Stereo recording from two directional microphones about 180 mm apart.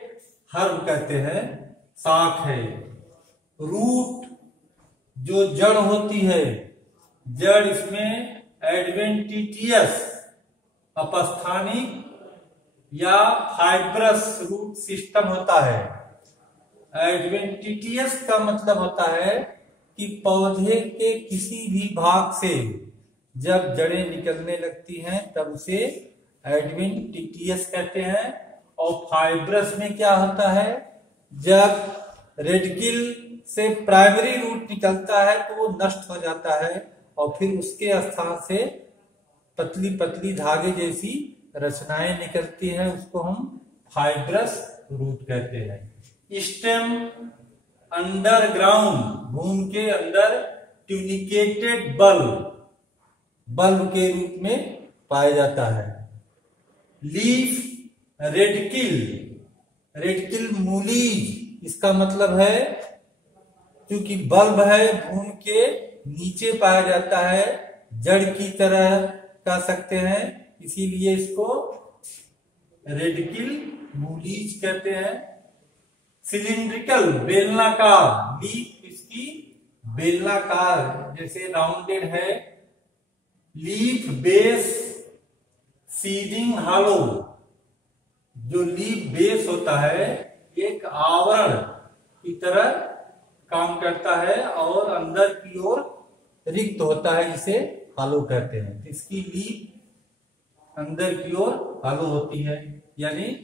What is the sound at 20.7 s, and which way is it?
Speech, 15° right (ahead or behind).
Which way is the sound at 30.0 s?
15° right (ahead or behind).